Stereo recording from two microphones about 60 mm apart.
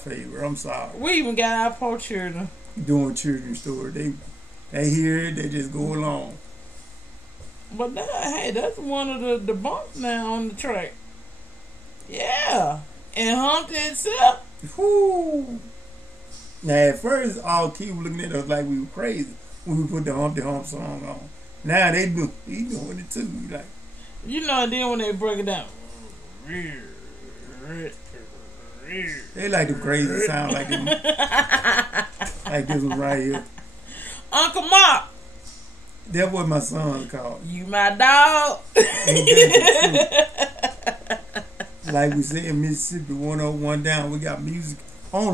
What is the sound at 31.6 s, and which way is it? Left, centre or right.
Chuckle, left.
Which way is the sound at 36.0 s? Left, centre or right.
Right.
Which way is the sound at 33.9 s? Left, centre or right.
Left.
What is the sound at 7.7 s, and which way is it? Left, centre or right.
Speech, left.